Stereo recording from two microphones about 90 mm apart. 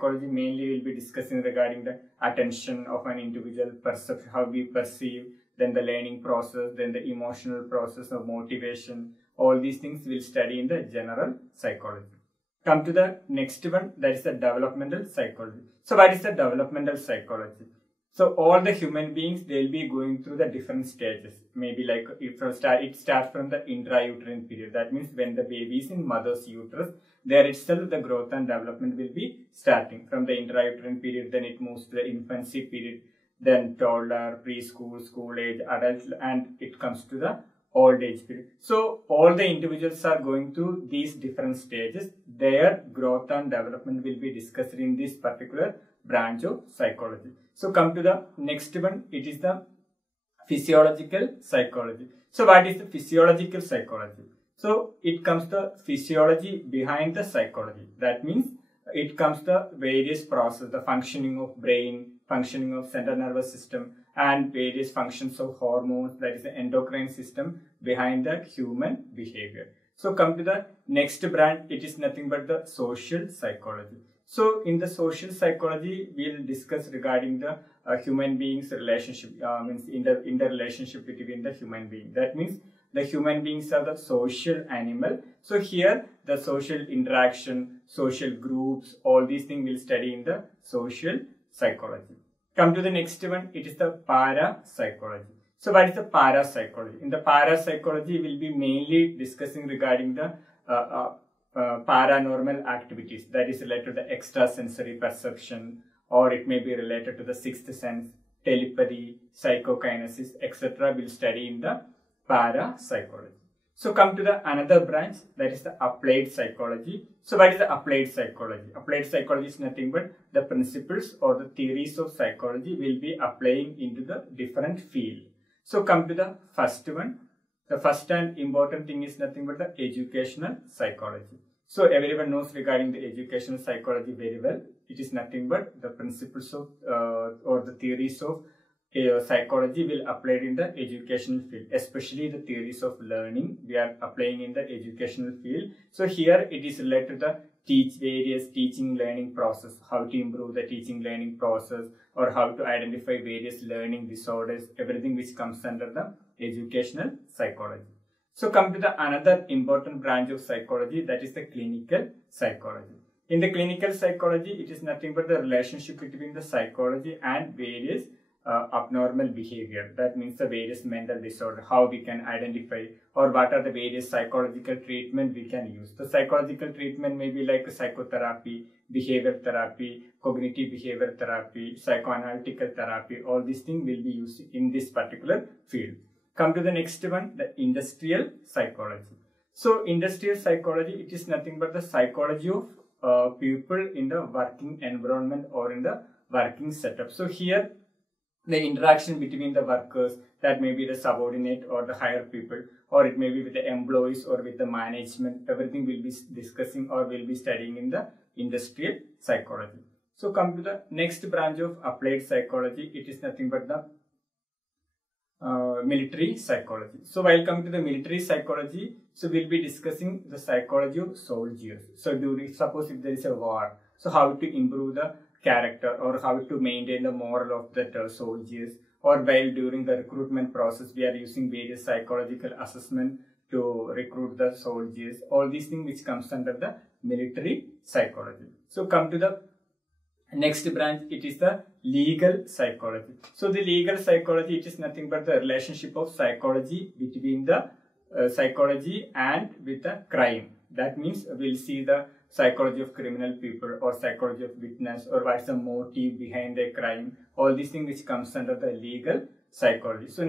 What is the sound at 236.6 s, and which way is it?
Speech, 5° right (ahead or behind).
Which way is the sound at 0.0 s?
5° right (ahead or behind).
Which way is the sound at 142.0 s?
5° right (ahead or behind).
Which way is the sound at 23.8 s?
5° right (ahead or behind).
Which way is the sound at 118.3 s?
5° right (ahead or behind).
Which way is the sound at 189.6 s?
5° right (ahead or behind).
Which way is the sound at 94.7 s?
5° right (ahead or behind).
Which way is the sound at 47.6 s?
5° right (ahead or behind).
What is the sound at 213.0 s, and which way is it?
Speech, 5° right (ahead or behind).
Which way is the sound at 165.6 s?
5° right (ahead or behind).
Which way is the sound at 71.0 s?
5° right (ahead or behind).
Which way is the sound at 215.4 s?
5° right (ahead or behind).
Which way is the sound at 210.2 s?
5° right (ahead or behind).